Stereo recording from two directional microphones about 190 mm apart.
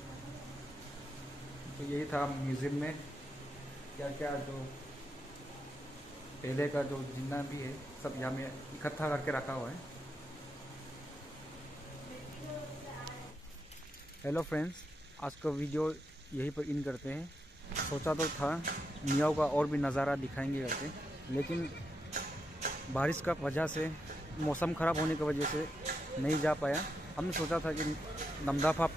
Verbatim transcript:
तो यही था म्यूज़ियम में क्या क्या जो पहले का जो जितना भी है सब यहाँ में इकट्ठा करके रखा हुआ है। हेलो फ्रेंड्स, आज का वीडियो यहीं पर इन करते हैं। सोचा तो था मियाओ का और भी नज़ारा दिखाएंगे करके, लेकिन बारिश का वजह से, मौसम ख़राब होने की वजह से नहीं जा पाया। हमने सोचा था कि नमदाफा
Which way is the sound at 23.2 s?
5° left (ahead or behind).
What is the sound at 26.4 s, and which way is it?
Speech, 5° left (ahead or behind).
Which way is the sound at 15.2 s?
5° left (ahead or behind).